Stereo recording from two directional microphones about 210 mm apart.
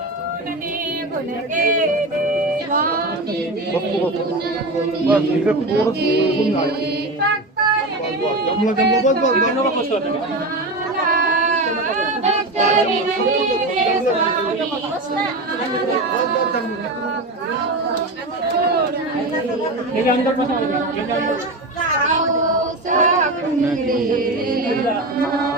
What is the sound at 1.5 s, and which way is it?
Music, 40° right (ahead or behind).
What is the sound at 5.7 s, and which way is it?
Speech, 50° right (ahead or behind).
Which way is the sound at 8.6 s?
35° left (ahead or behind).